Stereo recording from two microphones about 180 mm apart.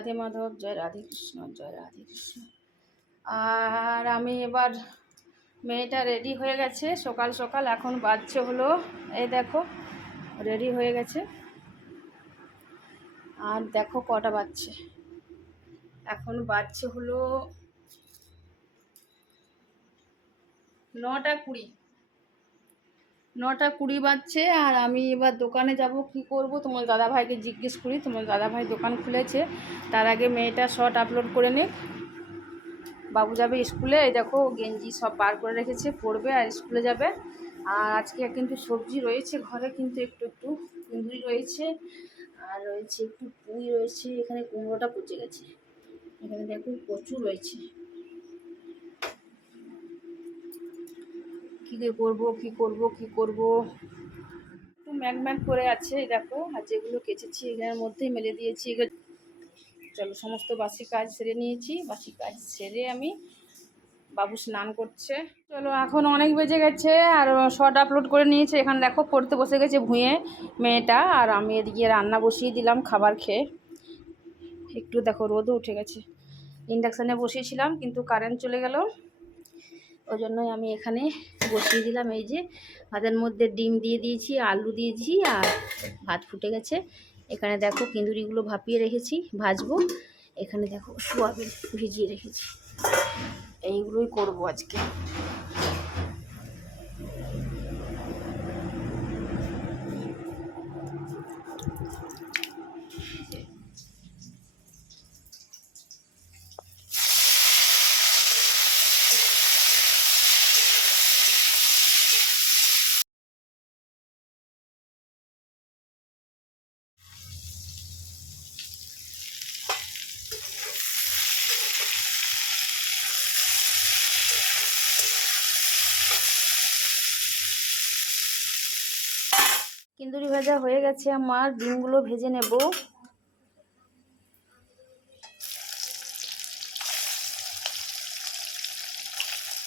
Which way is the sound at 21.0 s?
5° right (ahead or behind).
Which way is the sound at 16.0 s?
10° right (ahead or behind).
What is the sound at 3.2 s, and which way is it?
Female singing, 20° right (ahead or behind).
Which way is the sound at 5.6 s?
15° right (ahead or behind).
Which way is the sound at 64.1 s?
10° right (ahead or behind).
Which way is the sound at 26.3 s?
30° right (ahead or behind).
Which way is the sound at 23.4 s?
20° right (ahead or behind).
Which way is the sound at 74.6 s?
Centre (ahead or behind).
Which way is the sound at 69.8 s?
10° right (ahead or behind).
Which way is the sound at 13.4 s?
15° right (ahead or behind).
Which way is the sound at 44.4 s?
10° right (ahead or behind).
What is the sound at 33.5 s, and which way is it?
Speech, 40° right (ahead or behind).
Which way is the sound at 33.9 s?
5° left (ahead or behind).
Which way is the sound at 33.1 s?
20° right (ahead or behind).